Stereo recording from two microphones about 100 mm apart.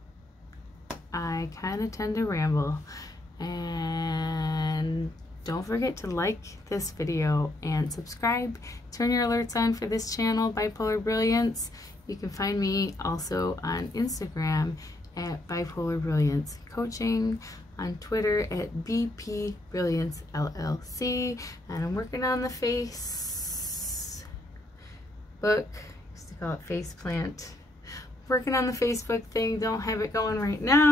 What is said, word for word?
I kind of tend to ramble. And don't forget to like this video and subscribe. Turn your alerts on for this channel, Bipolar Brilliance. You can find me also on Instagram at Bipolar Brilliance Coaching, on Twitter at B P Brilliance L L C, and I'm working on the Facebook. I used to call it Face Plant. Working on the Facebook thing, don't have it going right now.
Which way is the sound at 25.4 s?
30° left (ahead or behind).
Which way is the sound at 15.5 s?
30° left (ahead or behind).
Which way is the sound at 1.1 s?
35° left (ahead or behind).